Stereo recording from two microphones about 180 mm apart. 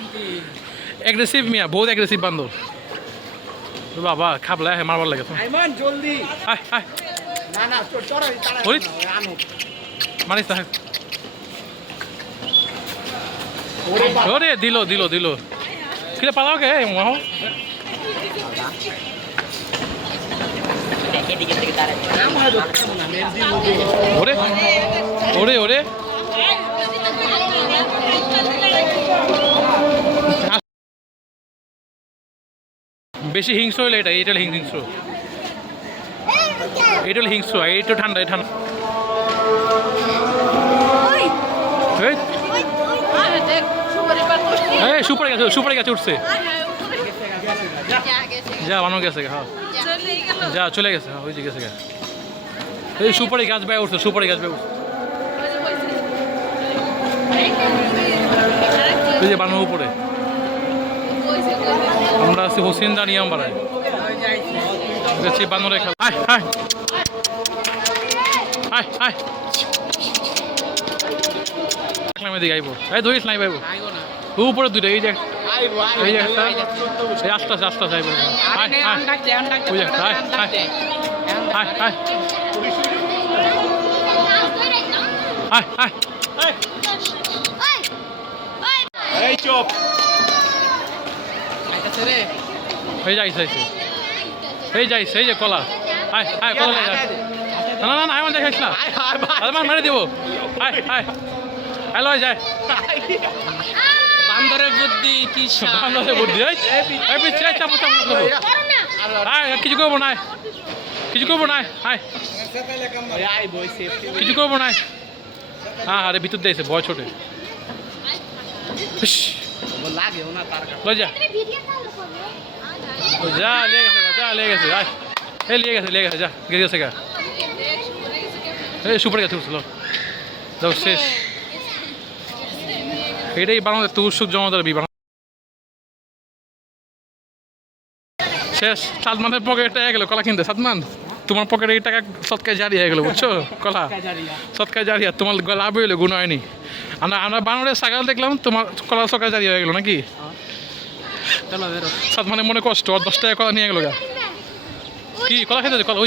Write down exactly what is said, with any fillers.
Aggressive মিয়া, বহুত aggressive বান্দর বাবা, খাবলা হে মারবার লাগে। আইমান জলদি আয় আয়, না না চড়া তাড়া আনো মারিস না। ওরে ওরে দিল দিল দিল, কিরে পালাও কে মাও? ওরে ওরে ওরে বেশি হিংস্র হইলে এটা এটা হিংস্র, এটা হিংস্র, এইটা ঠান্ডা ঠান্ডা। সুপারি গাছ সুপারি গাছে উঠছে, যা বানো গেছে, হ্যাঁ যা চলে গেছে, হ্যাঁ ওই যে গেছে। এই সুপারি গাছ বেয়ে উঠছে, সুপারি গাছ বেয়ে উঠছে, ওই যে বানোর উপরে। আমরা আছি হোসেনদা নিয়ম বাড়ায় গেছি বানরে খেলা। আয় আয় আয় আয়, দেখলাম এদিকে আইব, এই ধরিস নাই পাইব উপরে দুইটা, এই যে এই একটা আস্তে আস্তে আস্তে আইব। আয় আয় ওই একটা, আয় আয় আয় আয় আয় আয়, এই চুপ হয়ে যাইছে, এই যাইছে, এই যে কলা। আয় আয় কলা না না না, আমার দেখাইস না, আমার মারি দিব। আয় আয় হ্যালো যায়, বান্দরের বুদ্ধি কি, বান্দরের বুদ্ধি। এই পিছে চাপ চাপ করব, আয় কিছু করব না, কিছু করব না, আয় কিছু করব না। হ্যাঁ আরে ভিতর দিয়েছে, ভয় ছোটে লাগেও না তার কাছে। যা যা লেগে গেছে, যা লেগে গেছে, আয় এই লেগে গেছে, লেগে গেছে, যা গেছে গেছে গা, এই সুপারি গাছে উঠছিল, যাও শেষ। এটাই বাংলাদেশ উৎসুক জমাদার বিভাগ শেষ। সালমানের পকেটে গেল কলা কিনতে, সালমান তোমার পকেটে এই টাকা সৎকায় জারি হয়ে গেল, বুঝছো? কলা সৎকায় জারি, আর তোমার লাভ হইলো, গুণ হয়নি। আমরা আমরা বানরের ছাগল দেখলাম, তোমার কলা সৎকায় জারি হয়ে গেল নাকি? সালমানের মনে কষ্ট, দশ টাকা কলা নিয়ে গেল গা। কি কলা খেতে কলা?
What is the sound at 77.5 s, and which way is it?
A man's voice, 5° right (ahead or behind).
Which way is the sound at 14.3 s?
5° left (ahead or behind).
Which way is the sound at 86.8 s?
5° left (ahead or behind).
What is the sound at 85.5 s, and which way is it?
Speech, 10° left (ahead or behind).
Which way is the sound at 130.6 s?
Centre (ahead or behind).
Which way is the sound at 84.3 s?
25° right (ahead or behind).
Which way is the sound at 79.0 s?
25° left (ahead or behind).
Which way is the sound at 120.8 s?
Centre (ahead or behind).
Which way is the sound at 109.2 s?
Centre (ahead or behind).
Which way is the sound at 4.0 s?
5° right (ahead or behind).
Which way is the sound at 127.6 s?
30° left (ahead or behind).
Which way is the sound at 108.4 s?
40° right (ahead or behind).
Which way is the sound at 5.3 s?
45° right (ahead or behind).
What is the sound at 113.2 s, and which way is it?
Speech, 35° right (ahead or behind).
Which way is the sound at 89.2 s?
50° left (ahead or behind).